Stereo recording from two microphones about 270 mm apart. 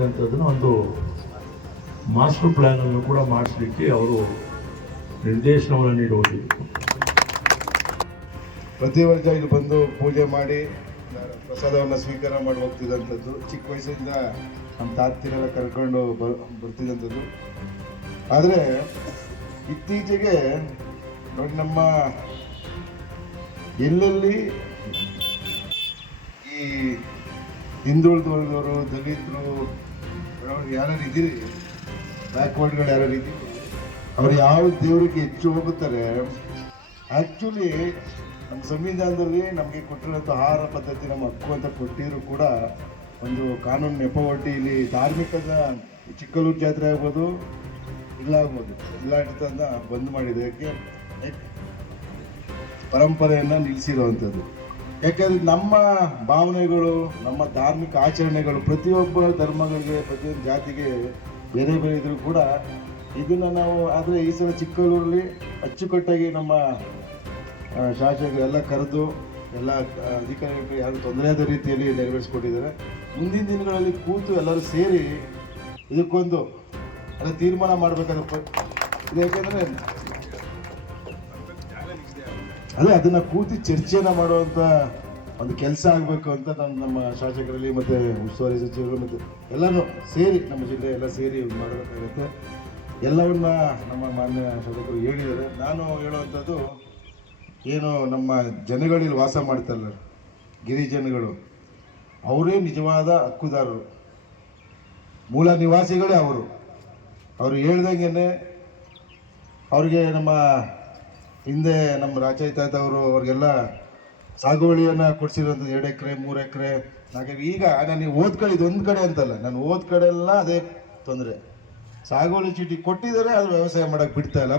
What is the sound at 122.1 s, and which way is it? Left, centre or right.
A man's voice, left.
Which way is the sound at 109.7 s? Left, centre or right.
Left.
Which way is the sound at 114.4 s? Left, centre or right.
Left.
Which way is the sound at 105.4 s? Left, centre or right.
Left.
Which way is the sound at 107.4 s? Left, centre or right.
Left.